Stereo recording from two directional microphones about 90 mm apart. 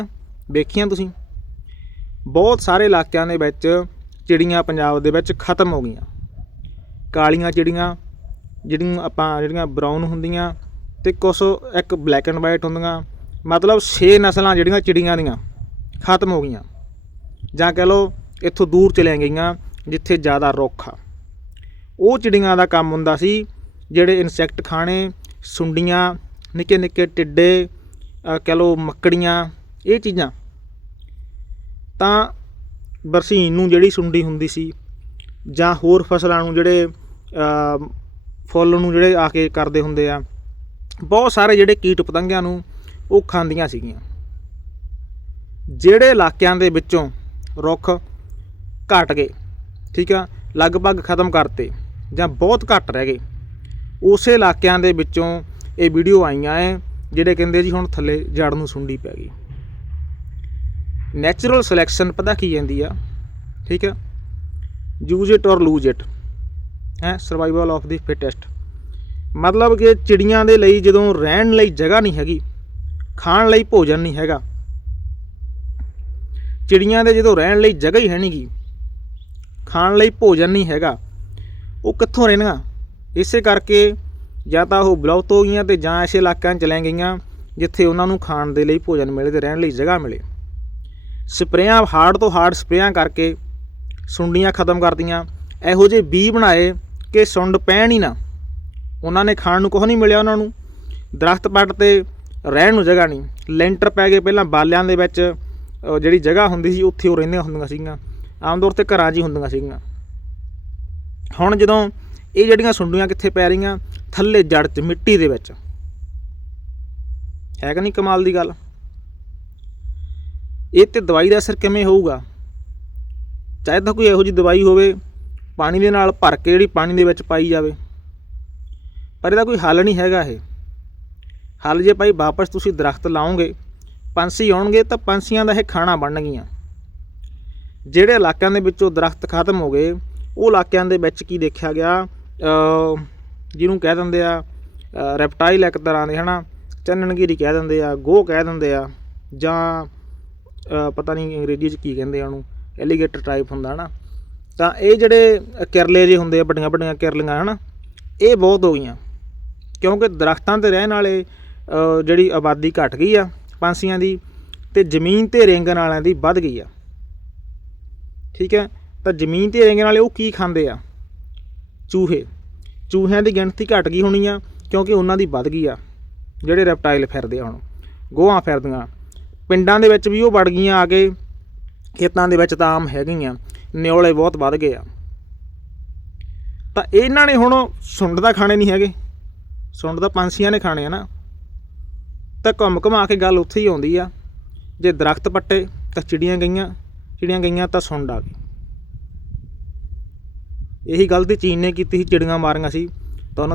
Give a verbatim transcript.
ਵੇਖੀਆਂ ਤੁਸੀਂ ਬਹੁਤ ਸਾਰੇ ਇਲਾਕਿਆਂ ਦੇ ਵਿੱਚ ਚਿੜੀਆਂ ਪੰਜਾਬ ਦੇ ਵਿੱਚ ਖਤਮ ਹੋ ਗਈਆਂ। ਕਾਲੀਆਂ ਚਿੜੀਆਂ ਜਿਹੜੀਆਂ ਆਪਾਂ ਜਿਹੜੀਆਂ ਬਰਾਊਨ ਹੁੰਦੀਆਂ ਅਤੇ ਕੁਛ ਇੱਕ ਬਲੈਕ ਐਂਡ ਵਾਈਟ ਹੁੰਦੀਆਂ, ਮਤਲਬ ਛੇ ਨਸਲਾਂ ਜਿਹੜੀਆਂ ਚਿੜੀਆਂ ਦੀਆਂ ਖਤਮ ਹੋ ਗਈਆਂ, ਜਾਂ ਕਹਿ ਲਓ ਇੱਥੋਂ ਦੂਰ ਚਲੀਆਂ ਗਈਆਂ ਜਿੱਥੇ ਜ਼ਿਆਦਾ ਰੁੱਖ ਆ। ਉਹ ਚਿੜੀਆਂ ਦਾ ਕੰਮ ਹੁੰਦਾ ਸੀ ਜਿਹੜੇ ਇਨਸੈਕਟ ਖਾਣੇ, ਸੁੰਡੀਆਂ, ਨਿੱਕੇ ਨਿੱਕੇ ਟਿੱਡੇ, ਕਹਿ ਲਓ ਮੱਕੜੀਆਂ, ਇਹ ਚੀਜ਼ਾਂ। ਤਾਂ ਬਰਸੀਨ ਨੂੰ ਜਿਹੜੀ ਸੁੰਡੀ ਹੁੰਦੀ ਸੀ, ਜਾਂ ਹੋਰ ਫਸਲਾਂ ਨੂੰ ਜਿਹੜੇ ਫੁੱਲ ਨੂੰ ਜਿਹੜੇ ਆ ਕੇ ਕਰਦੇ ਹੁੰਦੇ ਆ, ਬਹੁਤ ਸਾਰੇ ਜਿਹੜੇ ਕੀਟ ਪਤੰਗਿਆਂ ਨੂੰ ਉਹ ਖਾਂਦੀਆਂ ਸੀਗੀਆਂ। ਜਿਹੜੇ ਇਲਾਕਿਆਂ ਦੇ ਵਿੱਚੋਂ ਰੁੱਖ ਘੱਟ ਗਏ, ਠੀਕ ਆ, ਲਗਭਗ ਖਤਮ ਕਰਤੇ ਜਾਂ ਬਹੁਤ ਘੱਟ ਰਹਿ ਗਏ, ਉਸੇ ਇਲਾਕਿਆਂ ਦੇ ਵਿੱਚੋਂ ਇਹ ਵੀਡੀਓ ਆਈਆਂ ਹੈ ਜਿਹੜੇ ਕਹਿੰਦੇ ਜੀ ਹੁਣ ਥੱਲੇ ਜੜ ਨੂੰ ਸੁੰਡੀ ਪੈ ਗਈ। ਨੈਚੁਰਲ ਸਿਲੈਕਸ਼ਨ ਪਤਾ ਕੀ ਜਾਂਦੀ ਆ, ਠੀਕ ਹੈ, ਯੂਜ਼ ਇਟ ਔਰ ਲੂਜ਼ ਇਟ ਹੈ, ਸਰਵਾਈਵਲ ਆਫ ਦੀ ਫਿਟੈਸਟ। ਮਤਲਬ ਕਿ ਚਿੜੀਆਂ ਦੇ ਲਈ ਜਦੋਂ ਰਹਿਣ ਲਈ ਜਗ੍ਹਾ ਨਹੀਂ ਹੈਗੀ, ਖਾਣ ਲਈ ਭੋਜਨ ਨਹੀਂ ਹੈਗਾ, ਚਿੜੀਆਂ ਦੇ ਜਦੋਂ ਰਹਿਣ ਲਈ ਜਗ੍ਹਾ ਹੀ ਹੈ ਨਹੀਂ ਗੀ, ਖਾਣ ਲਈ ਭੋਜਨ ਨਹੀਂ ਹੈਗਾ, ਉਹ ਕਿੱਥੋਂ ਰਹਿਣਗੀਆਂ? ਇਸੇ ਕਰਕੇ ਜਾਂ ਤਾਂ ਉਹ ਵਿਲੁਪਤ ਹੋ ਗਈਆਂ ਅਤੇ ਜਾਂ ਐਸੇ ਇਲਾਕਿਆਂ 'ਚ ਚਲੀਆਂ ਗਈਆਂ ਜਿੱਥੇ ਉਹਨਾਂ ਨੂੰ ਖਾਣ ਦੇ ਲਈ ਭੋਜਨ ਮਿਲੇ ਅਤੇ ਰਹਿਣ ਲਈ ਜਗ੍ਹਾ ਮਿਲੇ। ਸਪਰੇਆਂ ਹਾਰਡ ਤੋਂ ਹਾਰਡ ਸਪਰੇਆਂ ਕਰਕੇ ਸੁੰਡੀਆਂ ਖਤਮ ਕਰਤੀਆਂ। ਇਹੋ ਜਿਹੇ ਬੀਜ ਬਣਾਏ ਕਿ ਸੁੰਡ ਪੈਣ ਹੀ ਨਾ, ਉਹਨਾਂ ਨੇ ਖਾਣ ਨੂੰ ਕੁਛ ਨਹੀਂ ਮਿਲਿਆ, ਉਹਨਾਂ ਨੂੰ ਦਰਖਤ ਪੱਟ 'ਤੇ ਰਹਿਣ ਨੂੰ ਜਗ੍ਹਾ ਨਹੀਂ, ਲੈਂਟਰ ਪੈ ਗਏ। ਪਹਿਲਾਂ ਬਾਲਿਆਂ ਦੇ ਵਿੱਚ ਜਿਹੜੀ ਜਗ੍ਹਾ ਹੁੰਦੀ ਸੀ ਉੱਥੇ ਉਹ ਰਹਿੰਦੀਆਂ ਹੁੰਦੀਆਂ ਸੀਗੀਆਂ, ਆਮ ਤੌਰ 'ਤੇ ਘਰਾਂ 'ਚ ਹੀ ਹੁੰਦੀਆਂ ਸੀਗੀਆਂ। ਹੁਣ ਜਦੋਂ ਇਹ ਜਿਹੜੀਆਂ ਸੁੰਡੀਆਂ ਕਿੱਥੇ ਪੈ ਰਹੀਆਂ? ਥੱਲੇ ਜੜ 'ਚ, ਮਿੱਟੀ ਦੇ ਵਿੱਚ। ਹੈ ਕਿ ਨਹੀਂ ਕਮਾਲ ਦੀ ਗੱਲ? ਇਹ 'ਤੇ ਦਵਾਈ ਦਾ ਅਸਰ ਕਿਵੇਂ ਹੋਊਗਾ? ਚਾਹੇ ਤਾਂ ਕੋਈ ਇਹੋ ਜਿਹੀ ਦਵਾਈ ਹੋਵੇ ਪਾਣੀ ਦੇ ਨਾਲ ਭਰ ਕੇ ਜਿਹੜੀ ਪਾਣੀ ਦੇ ਵਿੱਚ ਪਾਈ ਜਾਵੇ, ਪਰ ਇਹਦਾ ਕੋਈ ਹੱਲ ਨਹੀਂ ਹੈਗਾ। ਇਹ ਹੱਲ ਜੇ ਭਾਈ ਵਾਪਸ ਤੁਸੀਂ ਦਰਖਤ ਲਾਓਗੇ, ਪੰਛੀ ਆਉਣਗੇ ਤਾਂ ਪੰਛੀਆਂ ਦਾ ਇਹ ਖਾਣਾ ਬਣਨਗੀਆਂ। ਜਿਹੜੇ ਇਲਾਕਿਆਂ ਦੇ ਵਿੱਚੋਂ ਦਰਖਤ ਖਤਮ ਹੋ ਗਏ, ਉਹ ਇਲਾਕਿਆਂ ਦੇ ਵਿੱਚ ਕੀ ਦੇਖਿਆ ਗਿਆ, ਜਿਹਨੂੰ ਕਹਿ ਦਿੰਦੇ ਆ ਰੈਪਟਾਈਲ ਇੱਕ ਤਰ੍ਹਾਂ ਦੇ, ਹੈ ਨਾ, ਚੰਨਣਗਿਰੀ ਕਹਿ ਦਿੰਦੇ ਆ, ਗੋਹ ਕਹਿ ਦਿੰਦੇ ਆ, ਜਾਂ ਪਤਾ ਨਹੀਂ ਅੰਗਰੇਜ਼ੀ 'ਚ ਕੀ ਕਹਿੰਦੇ ਆ ਉਹਨੂੰ, ਐਲੀਗੇਟਰ ਟਾਈਪ ਹੁੰਦਾ ਹੈ ਨਾ। ਤਾਂ ਇਹ ਜਿਹੜੇ ਕਿਰਲੇ ਜਿਹੇ ਹੁੰਦੇ ਆ, ਵੱਡੀਆਂ ਵੱਡੀਆਂ ਕਿਰਲੀਆਂ, ਹੈ ਨਾ, ਇਹ ਬਹੁਤ ਹੋ ਗਈਆਂ ਕਿਉਂਕਿ ਦਰਖਤਾਂ 'ਤੇ ਰਹਿਣ ਵਾਲੇ ਜਿਹੜੀ ਆਬਾਦੀ ਘੱਟ ਗਈ ਆ ਪੰਛੀਆਂ ਦੀ, ਅਤੇ ਜ਼ਮੀਨ 'ਤੇ ਰੇਂਗਣ ਵਾਲਿਆਂ ਦੀ ਵੱਧ ਗਈ ਆ। ਠੀਕ ਹੈ, ਤਾਂ ਜ਼ਮੀਨ 'ਤੇ ਰੇਂਗਣ ਵਾਲੇ ਉਹ ਕੀ ਖਾਂਦੇ ਆ? ਚੂਹੇ। ਚੂਹਿਆਂ ਦੀ ਗਿਣਤੀ ਘੱਟ ਗਈ ਹੋਣੀ ਆ ਕਿਉਂਕਿ ਉਹਨਾਂ ਦੀ ਵੱਧ ਗਈ ਆ। ਜਿਹੜੇ ਰੈਪਟਾਈਲ ਫਿਰਦੇ ਆ, ਹੁਣ ਗੋਹਾਂ ਫਿਰਦੀਆਂ, ਪਿੰਡਾਂ ਦੇ ਵਿੱਚ ਵੀ ਉਹ ਵੜ ਗਈਆਂ ਆ ਕੇ, ਖੇਤਾਂ ਦੇ ਵਿੱਚ ਤਾਂ ਆਮ ਹੈਗੀਆਂ, ਨਿਓਲੇ ਬਹੁਤ ਵੱਧ ਗਏ ਆ। ਤਾਂ ਇਹਨਾਂ ਨੇ ਹੁਣ ਸੁੰਡ ਤਾਂ ਖਾਣੇ ਨਹੀਂ ਹੈਗੇ, ਸੁੰਡ ਤਾਂ ਪੰਛੀਆਂ ਨੇ ਖਾਣੇ ਆ ਨਾ। ਤਾਂ ਘੁੰਮ ਘੁਮਾ ਕੇ ਗੱਲ ਉੱਥੇ ਹੀ ਆਉਂਦੀ ਆ, ਜੇ ਦਰਖਤ ਪੱਟੇ ਤਾਂ ਚਿੜੀਆਂ ਗਈਆਂ, ਚਿੜੀਆਂ ਗਈਆਂ ਤਾਂ ਸੁੰਡ ਆ ਗਈ। ਇਹੀ ਗਲਤੀ ਚੀਨ ਨੇ ਕੀਤੀ ਸੀ, ਚਿੜੀਆਂ ਮਾਰੀਆਂ ਸੀ।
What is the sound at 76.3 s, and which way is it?
Speech, 30° left (ahead or behind).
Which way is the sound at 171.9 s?
30° left (ahead or behind).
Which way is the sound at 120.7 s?
35° left (ahead or behind).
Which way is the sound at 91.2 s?
35° left (ahead or behind).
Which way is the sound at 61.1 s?
35° left (ahead or behind).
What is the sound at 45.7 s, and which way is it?
Speech, 30° left (ahead or behind).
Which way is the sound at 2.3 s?
35° left (ahead or behind).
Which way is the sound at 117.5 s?
30° left (ahead or behind).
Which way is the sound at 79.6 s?
35° left (ahead or behind).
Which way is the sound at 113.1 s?
35° left (ahead or behind).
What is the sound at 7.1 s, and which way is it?
Speech, 35° left (ahead or behind).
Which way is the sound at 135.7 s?
35° left (ahead or behind).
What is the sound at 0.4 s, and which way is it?
Speech, 30° left (ahead or behind).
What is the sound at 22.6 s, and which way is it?
Speech, 30° left (ahead or behind).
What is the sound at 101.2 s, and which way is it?
A man's voice, 30° left (ahead or behind).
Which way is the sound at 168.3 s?
30° left (ahead or behind).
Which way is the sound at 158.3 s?
40° left (ahead or behind).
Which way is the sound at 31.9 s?
35° left (ahead or behind).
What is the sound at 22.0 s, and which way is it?
Speech, 35° left (ahead or behind).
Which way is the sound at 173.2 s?
30° left (ahead or behind).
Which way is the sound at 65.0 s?
35° left (ahead or behind).